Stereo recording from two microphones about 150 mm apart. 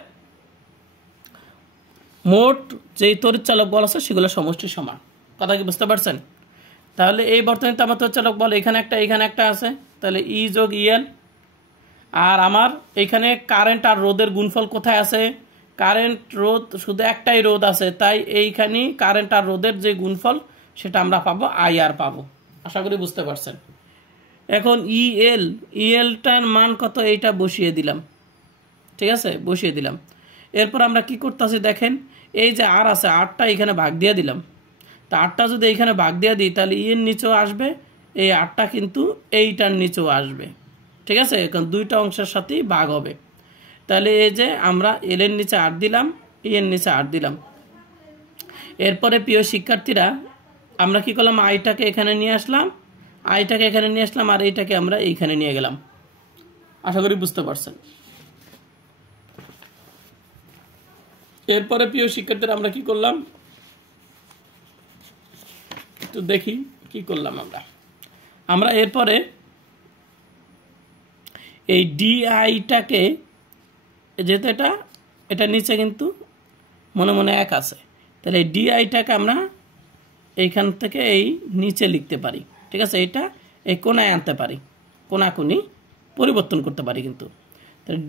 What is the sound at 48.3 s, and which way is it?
Speech, 65° right (ahead or behind).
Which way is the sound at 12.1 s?
60° right (ahead or behind).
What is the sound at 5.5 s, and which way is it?
Speech, 60° right (ahead or behind).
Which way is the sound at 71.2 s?
55° right (ahead or behind).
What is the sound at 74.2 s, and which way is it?
Speech, 55° right (ahead or behind).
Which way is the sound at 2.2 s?
40° right (ahead or behind).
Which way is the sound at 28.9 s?
50° right (ahead or behind).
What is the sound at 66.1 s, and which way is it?
Speech, 35° right (ahead or behind).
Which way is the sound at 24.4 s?
65° right (ahead or behind).